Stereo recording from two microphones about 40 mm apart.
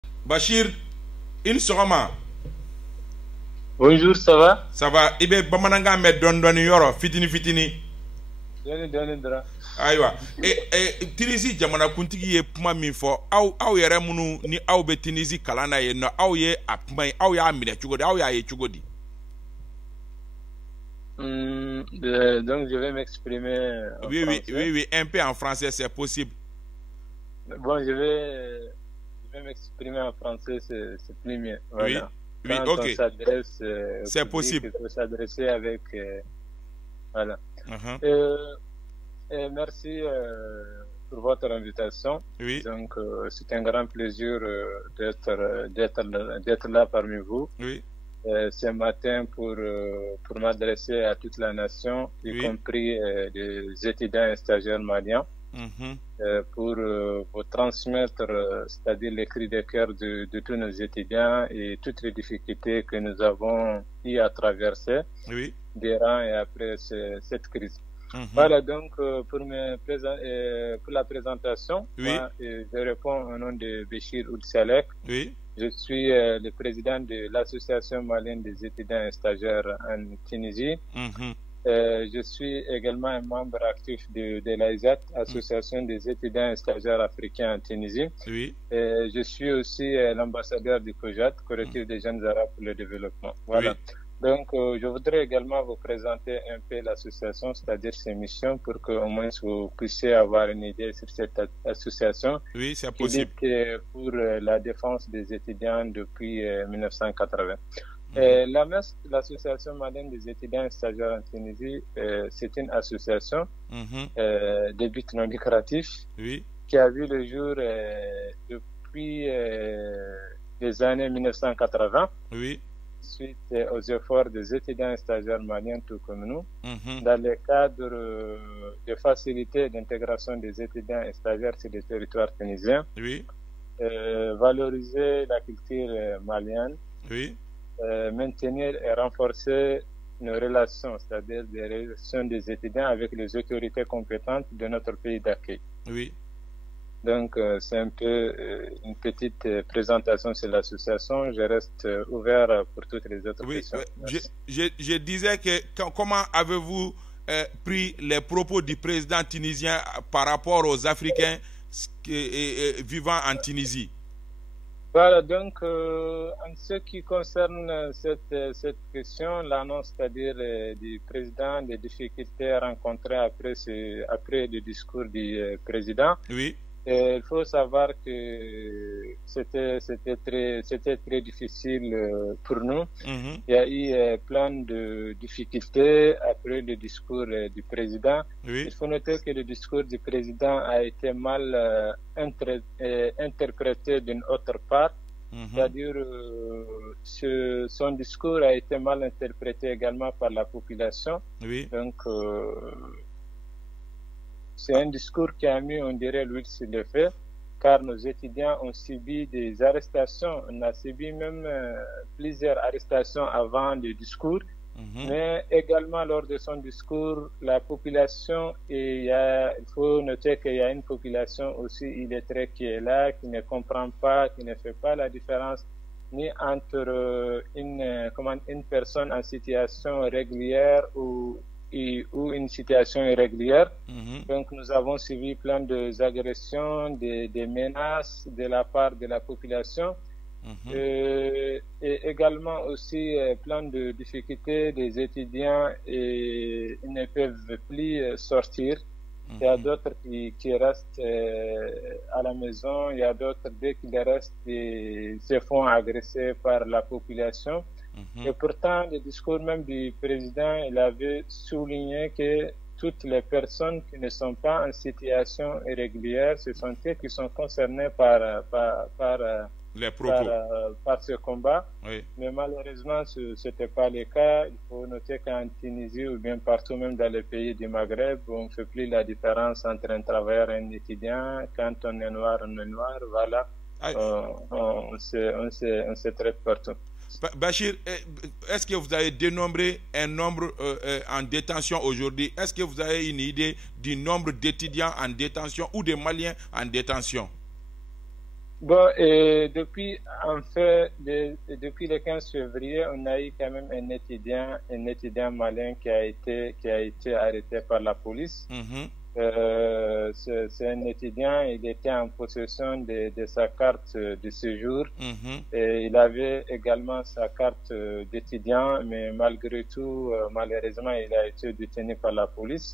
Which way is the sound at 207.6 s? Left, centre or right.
Left.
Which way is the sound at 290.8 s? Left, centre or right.
Centre.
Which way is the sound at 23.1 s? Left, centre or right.
Left.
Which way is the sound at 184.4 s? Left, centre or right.
Left.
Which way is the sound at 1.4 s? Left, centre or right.
Centre.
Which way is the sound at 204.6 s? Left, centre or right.
Left.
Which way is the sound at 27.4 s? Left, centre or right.
Left.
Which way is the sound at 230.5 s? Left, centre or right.
Left.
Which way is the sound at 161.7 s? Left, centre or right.
Left.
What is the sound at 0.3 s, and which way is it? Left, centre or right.
A man's voice, centre.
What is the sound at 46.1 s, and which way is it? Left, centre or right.
Speech, left.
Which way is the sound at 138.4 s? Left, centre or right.
Left.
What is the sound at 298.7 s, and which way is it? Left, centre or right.
A man's voice, left.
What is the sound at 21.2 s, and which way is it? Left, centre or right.
A man's voice, left.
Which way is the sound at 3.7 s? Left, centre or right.
Centre.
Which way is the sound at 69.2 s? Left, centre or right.
Left.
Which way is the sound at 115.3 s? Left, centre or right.
Left.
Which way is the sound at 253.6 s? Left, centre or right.
Left.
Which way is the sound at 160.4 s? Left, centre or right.
Centre.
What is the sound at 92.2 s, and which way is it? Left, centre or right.
A man's voice, left.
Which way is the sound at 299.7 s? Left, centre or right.
Left.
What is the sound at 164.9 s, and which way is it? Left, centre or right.
Speech, centre.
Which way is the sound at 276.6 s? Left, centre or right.
Left.